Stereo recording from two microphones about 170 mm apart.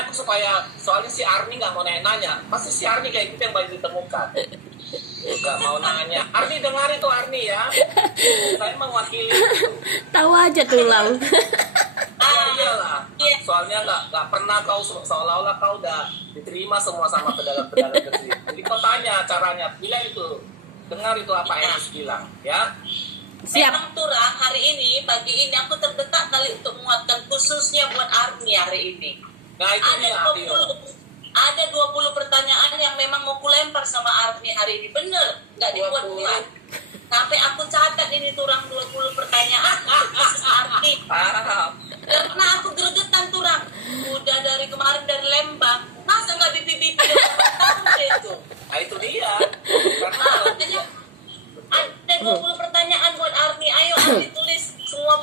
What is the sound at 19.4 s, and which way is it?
A woman's voice, 25° left (ahead or behind).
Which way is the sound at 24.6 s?
25° left (ahead or behind).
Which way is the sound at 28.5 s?
20° left (ahead or behind).